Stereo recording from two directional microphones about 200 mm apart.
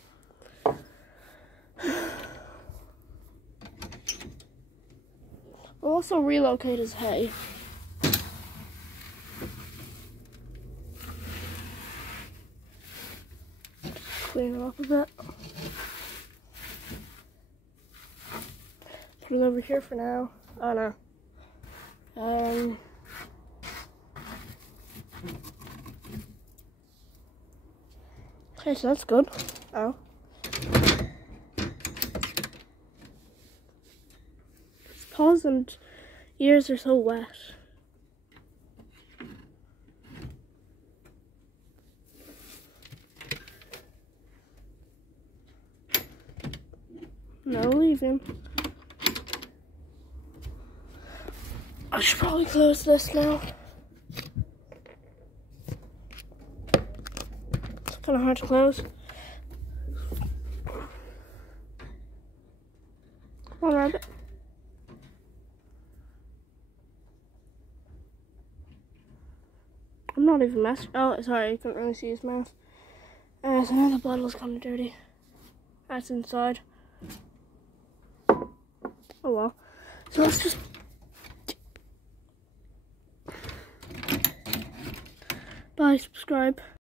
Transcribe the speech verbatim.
We'll also relocate his hay. Clean it up a bit. Put it over here for now. Oh no. Um. Okay, so that's good. Oh. His paws and ears are so wet. No, leave him. I should probably close this now. It's kind of hard to close. Come on, rabbit. I'm not even messing. Oh, sorry, you couldn't really see his mouth. Uh, so now the bottle's kind of dirty. That's inside. Oh well. So let's just. Bye, subscribe.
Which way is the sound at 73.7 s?
15° left (ahead or behind).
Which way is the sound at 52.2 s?
35° left (ahead or behind).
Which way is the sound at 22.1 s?
25° left (ahead or behind).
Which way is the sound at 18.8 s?
15° left (ahead or behind).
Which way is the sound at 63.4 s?
Centre (ahead or behind).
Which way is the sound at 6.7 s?
25° left (ahead or behind).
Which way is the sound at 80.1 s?
35° left (ahead or behind).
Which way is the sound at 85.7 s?
5° right (ahead or behind).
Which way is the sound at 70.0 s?
5° right (ahead or behind).